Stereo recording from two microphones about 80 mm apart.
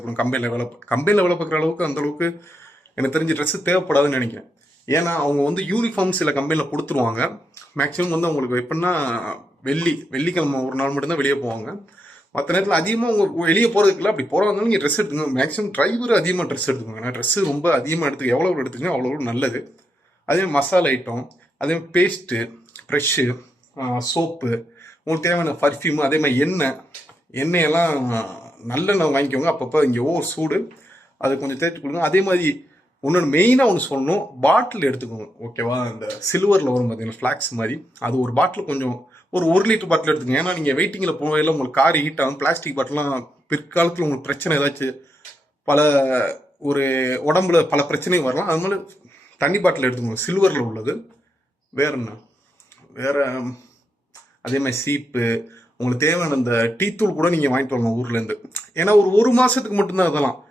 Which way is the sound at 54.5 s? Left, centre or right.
Left.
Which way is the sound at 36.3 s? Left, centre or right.
Left.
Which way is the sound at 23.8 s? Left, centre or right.
Left.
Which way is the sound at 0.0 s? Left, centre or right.
Left.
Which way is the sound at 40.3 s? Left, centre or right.
Centre.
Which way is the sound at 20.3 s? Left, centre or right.
Left.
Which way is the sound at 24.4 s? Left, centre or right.
Left.